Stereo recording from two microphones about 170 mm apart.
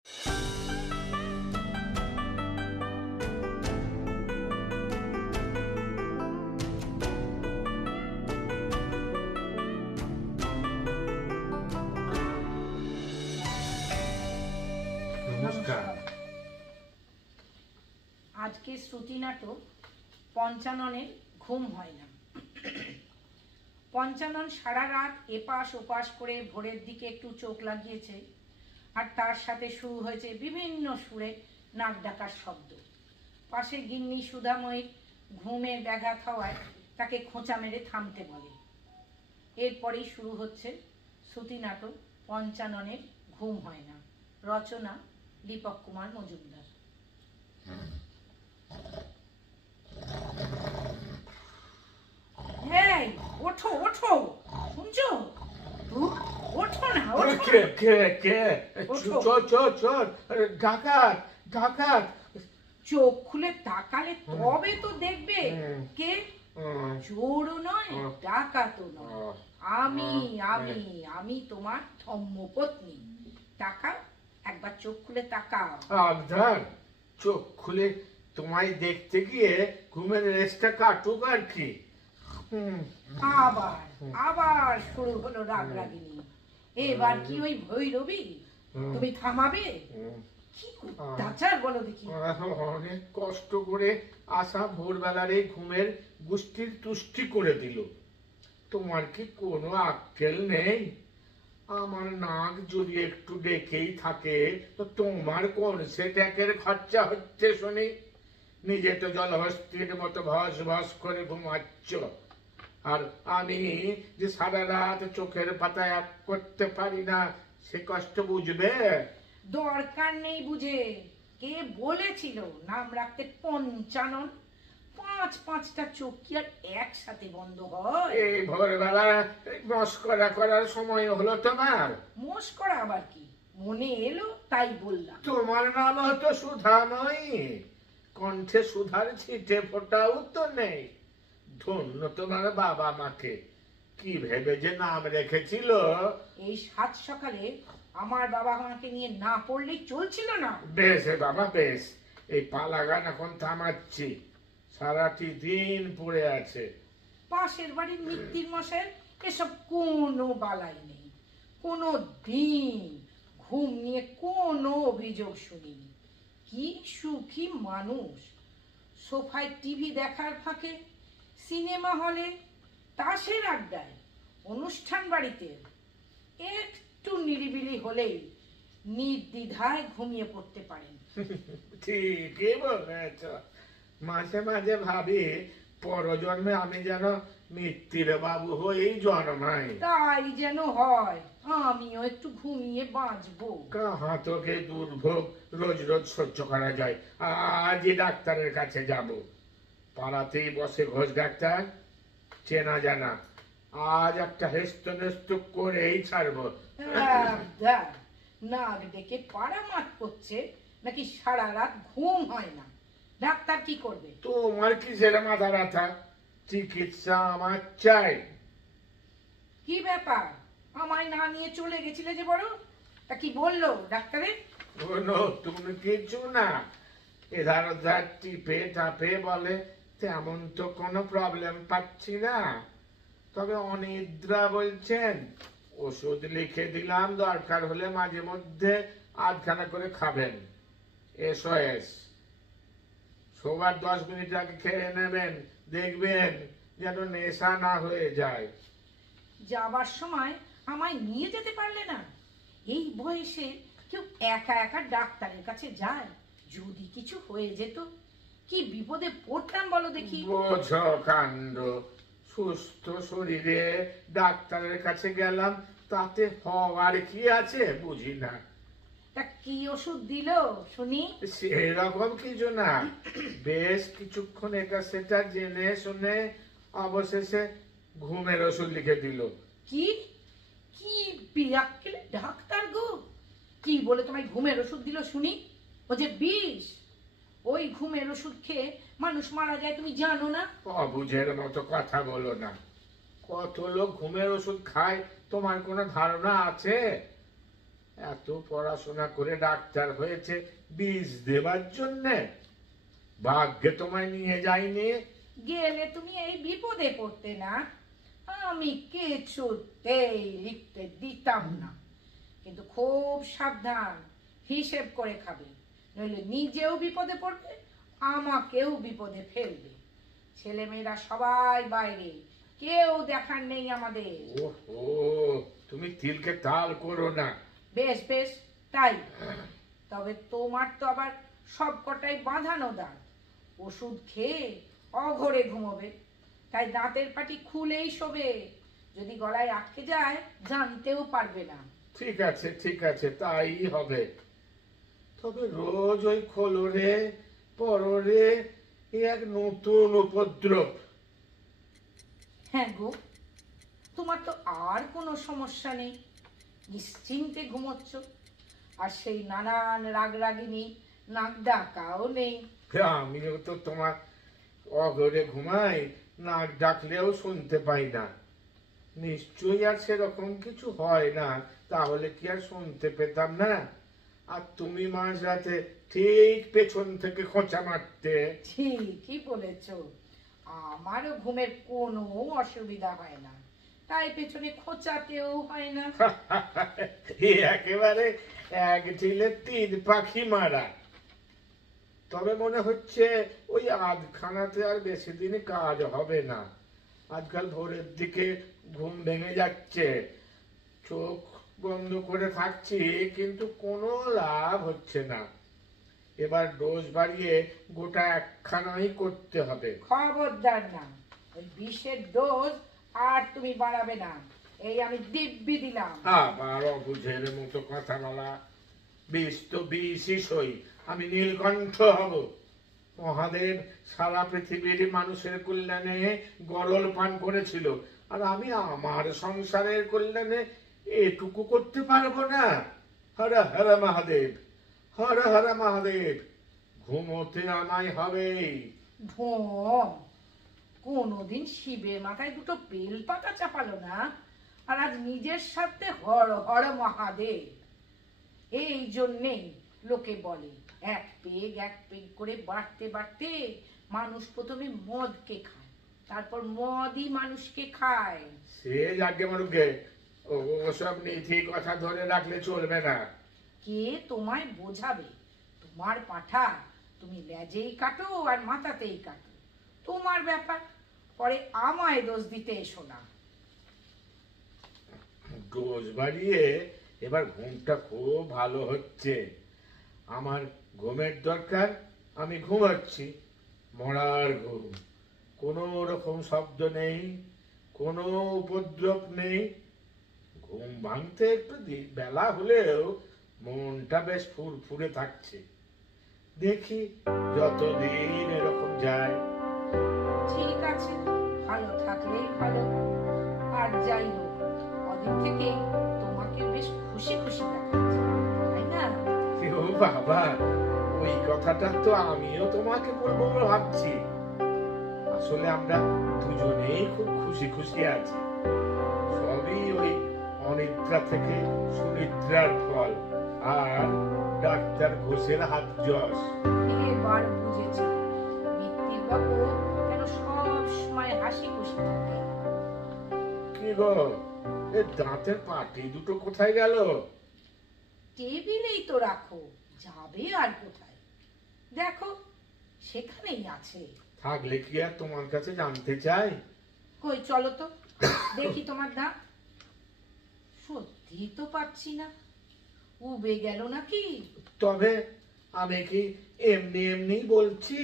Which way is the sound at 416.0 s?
15° left (ahead or behind).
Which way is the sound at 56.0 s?
15° left (ahead or behind).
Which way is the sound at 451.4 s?
15° right (ahead or behind).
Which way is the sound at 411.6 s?
15° right (ahead or behind).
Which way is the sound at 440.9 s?
15° right (ahead or behind).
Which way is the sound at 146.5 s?
15° right (ahead or behind).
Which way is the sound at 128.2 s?
15° left (ahead or behind).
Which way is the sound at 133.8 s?
15° right (ahead or behind).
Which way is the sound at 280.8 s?
15° right (ahead or behind).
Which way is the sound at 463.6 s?
15° right (ahead or behind).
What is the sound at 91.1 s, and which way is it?
A woman's voice, 15° right (ahead or behind).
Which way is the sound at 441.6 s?
15° right (ahead or behind).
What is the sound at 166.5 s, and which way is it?
A woman's voice, 15° right (ahead or behind).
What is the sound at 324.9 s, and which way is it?
A man's voice, 15° left (ahead or behind).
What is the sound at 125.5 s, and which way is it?
A woman's voice, 10° right (ahead or behind).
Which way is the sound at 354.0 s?
5° right (ahead or behind).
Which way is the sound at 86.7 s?
15° right (ahead or behind).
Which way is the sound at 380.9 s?
15° right (ahead or behind).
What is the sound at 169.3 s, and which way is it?
A woman's voice, 15° right (ahead or behind).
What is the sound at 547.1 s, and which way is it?
A woman's voice, 15° right (ahead or behind).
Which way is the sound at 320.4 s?
15° right (ahead or behind).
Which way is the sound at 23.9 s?
15° right (ahead or behind).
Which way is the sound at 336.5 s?
15° right (ahead or behind).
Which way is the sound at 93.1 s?
15° left (ahead or behind).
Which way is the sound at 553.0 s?
15° right (ahead or behind).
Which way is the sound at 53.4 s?
15° right (ahead or behind).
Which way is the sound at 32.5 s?
Centre (ahead or behind).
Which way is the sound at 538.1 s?
15° right (ahead or behind).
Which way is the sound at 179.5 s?
15° right (ahead or behind).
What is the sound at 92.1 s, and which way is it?
A man's voice, 15° left (ahead or behind).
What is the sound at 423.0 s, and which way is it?
Speech, 15° left (ahead or behind).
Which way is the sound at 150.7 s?
15° left (ahead or behind).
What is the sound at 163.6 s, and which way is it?
Speech, 15° right (ahead or behind).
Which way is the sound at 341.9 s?
15° left (ahead or behind).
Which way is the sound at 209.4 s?
15° right (ahead or behind).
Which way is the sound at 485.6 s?
15° left (ahead or behind).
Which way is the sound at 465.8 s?
15° right (ahead or behind).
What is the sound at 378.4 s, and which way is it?
A woman's voice, 15° right (ahead or behind).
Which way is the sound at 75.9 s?
15° left (ahead or behind).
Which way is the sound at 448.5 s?
15° right (ahead or behind).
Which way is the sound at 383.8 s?
15° right (ahead or behind).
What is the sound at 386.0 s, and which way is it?
Speech, 15° left (ahead or behind).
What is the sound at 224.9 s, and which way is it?
Speech, 15° left (ahead or behind).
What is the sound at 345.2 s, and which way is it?
Speech, 15° left (ahead or behind).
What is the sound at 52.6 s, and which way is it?
Roaring cats, 15° right (ahead or behind).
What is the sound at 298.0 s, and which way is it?
Speech, 10° left (ahead or behind).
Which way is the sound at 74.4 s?
15° right (ahead or behind).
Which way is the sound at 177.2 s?
15° right (ahead or behind).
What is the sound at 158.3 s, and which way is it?
A woman's voice, 15° right (ahead or behind).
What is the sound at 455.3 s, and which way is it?
A woman's voice, 15° right (ahead or behind).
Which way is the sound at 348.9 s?
15° left (ahead or behind).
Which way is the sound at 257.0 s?
15° right (ahead or behind).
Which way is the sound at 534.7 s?
15° left (ahead or behind).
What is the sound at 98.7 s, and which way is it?
Speech, 15° left (ahead or behind).